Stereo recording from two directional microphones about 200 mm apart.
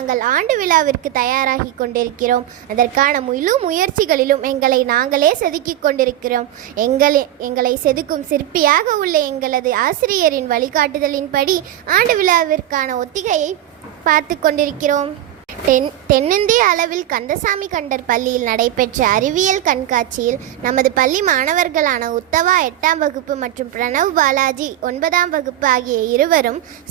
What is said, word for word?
நாங்கள் ஆண்டு விழாவிற்கு தயாராகி கொண்டிருக்கிறோம். அதற்கான முழு முயற்சிகளிலும் எங்களை நாங்களே செதுக்கிக் கொண்டிருக்கிறோம். எங்களை எங்களை செதுக்கும் சிற்பியாக உள்ள எங்களது ஆசிரியரின் வழிகாட்டுதலின்படி ஆண்டு விழாவிற்கான ஒத்திகையை பார்த்து கொண்டிருக்கிறோம். தென் தென்னிந்திய அளவில் கந்தசாமி கண்டர் பள்ளியில் நடைபெற்ற அறிவியல் கண்காட்சியில் நமது பள்ளி மாணவர்களான உத்தவா எட்டாம் வகுப்பு மற்றும் பிரணவ் பாலாஜி ஒன்பதாம் வகுப்பு ஆகிய இருவரும்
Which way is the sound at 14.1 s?
40° right (ahead or behind).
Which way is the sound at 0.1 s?
40° right (ahead or behind).